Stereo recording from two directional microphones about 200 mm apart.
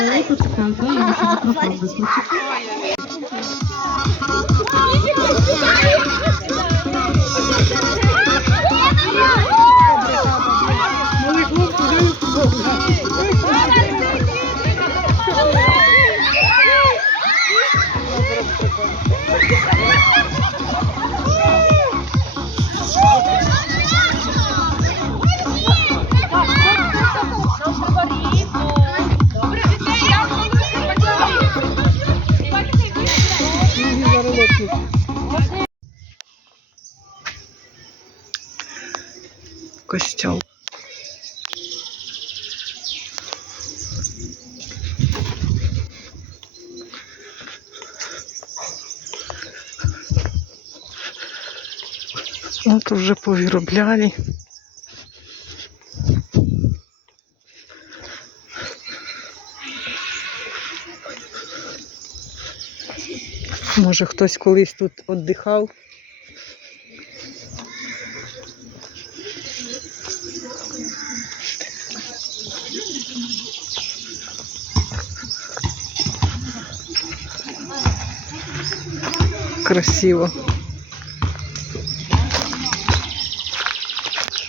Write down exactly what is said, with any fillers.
Poczekajcie, ja muszę mikrofon wyskoczyć. Kościoł. От уже повиробляли. Може, хтось колись тут віддихав. Красиво.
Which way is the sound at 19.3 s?
45° left (ahead or behind).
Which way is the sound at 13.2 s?
50° left (ahead or behind).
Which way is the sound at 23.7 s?
65° right (ahead or behind).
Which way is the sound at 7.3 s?
10° left (ahead or behind).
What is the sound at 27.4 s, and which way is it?
Music, 25° left (ahead or behind).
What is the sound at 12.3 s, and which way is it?
Music, 10° left (ahead or behind).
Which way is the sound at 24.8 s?
60° right (ahead or behind).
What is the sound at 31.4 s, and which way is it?
Music, 15° left (ahead or behind).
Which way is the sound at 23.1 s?
40° right (ahead or behind).